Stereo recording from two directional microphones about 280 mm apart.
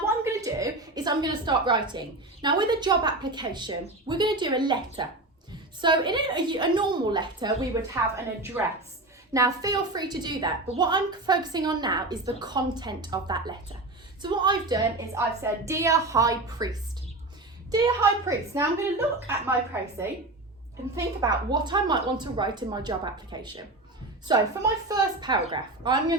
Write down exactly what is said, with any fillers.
What I'm going to do is I'm going to start writing. Now with a job application, we're going to do a letter. So in a, a normal letter, we would have an address. Now feel free to do that, but what I'm focusing on now is the content of that letter. So what I've done is I've said, Dear High Priest. Dear High Priest. Now I'm going to look at my précis and think about what I might want to write in my job application. So for my first paragraph, I'm going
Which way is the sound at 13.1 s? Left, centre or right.
Centre.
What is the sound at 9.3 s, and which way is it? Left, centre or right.
A woman's voice, centre.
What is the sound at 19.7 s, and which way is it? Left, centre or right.
A woman's voice, centre.